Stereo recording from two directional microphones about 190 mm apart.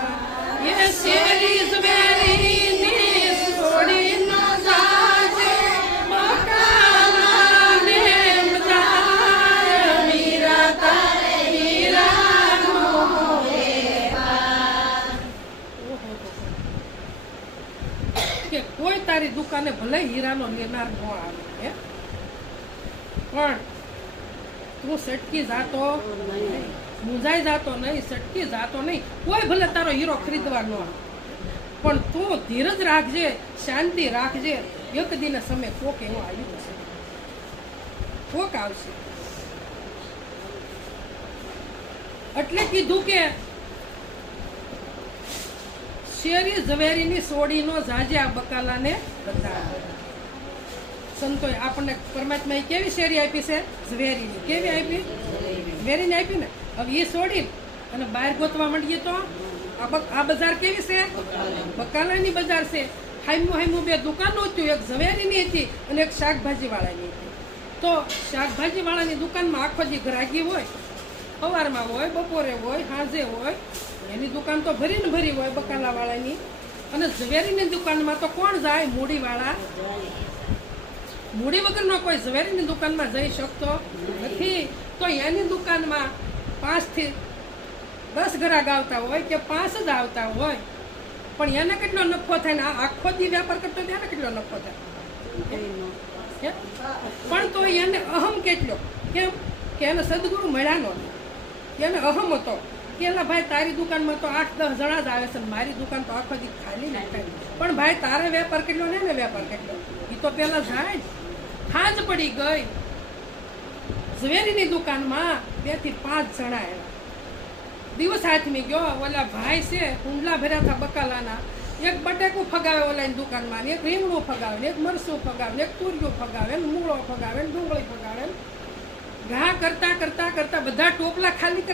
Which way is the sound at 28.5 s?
10° left (ahead or behind).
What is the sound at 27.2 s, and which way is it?
A woman's voice, 10° left (ahead or behind).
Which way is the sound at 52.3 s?
5° left (ahead or behind).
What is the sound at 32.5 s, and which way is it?
A woman's voice, 10° left (ahead or behind).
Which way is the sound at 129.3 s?
10° left (ahead or behind).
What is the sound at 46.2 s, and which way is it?
A woman's voice, 10° left (ahead or behind).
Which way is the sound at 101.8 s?
10° left (ahead or behind).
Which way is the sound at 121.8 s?
10° left (ahead or behind).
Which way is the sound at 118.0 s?
10° left (ahead or behind).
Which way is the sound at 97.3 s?
10° left (ahead or behind).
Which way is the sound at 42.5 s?
10° left (ahead or behind).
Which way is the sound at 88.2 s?
10° left (ahead or behind).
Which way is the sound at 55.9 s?
10° left (ahead or behind).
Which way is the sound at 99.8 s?
10° left (ahead or behind).